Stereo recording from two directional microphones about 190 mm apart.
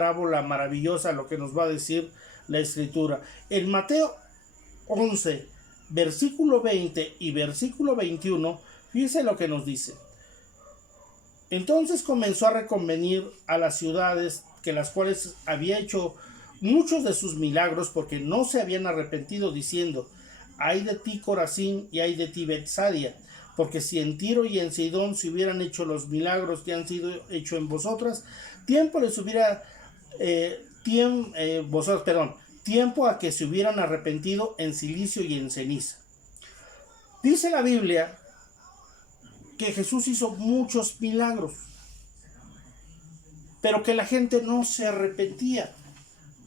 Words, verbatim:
parábola maravillosa lo que nos va a decir la Escritura. En Mateo once, versículo veinte y versículo veintiuno, fíjese lo que nos dice. Entonces comenzó a reconvenir a las ciudades que las cuales había hecho muchos de sus milagros, porque no se habían arrepentido, diciendo: ay de ti, Corazín, y ay de ti, Betsaida, porque si en Tiro y en Sidón se hubieran hecho los milagros que han sido hechos en vosotras, tiempo les hubiera eh, tiempo, eh, vosotros, perdón, tiempo a que se hubieran arrepentido en silicio y en ceniza. Dice la Biblia que Jesús hizo muchos milagros, pero que la gente no se arrepentía.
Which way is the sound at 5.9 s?
20° left (ahead or behind).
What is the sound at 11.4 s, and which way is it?
Speech, 20° left (ahead or behind).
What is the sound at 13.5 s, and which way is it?
Speech, 15° left (ahead or behind).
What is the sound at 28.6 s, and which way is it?
Speech, 20° left (ahead or behind).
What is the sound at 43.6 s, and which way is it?
Speech, 20° left (ahead or behind).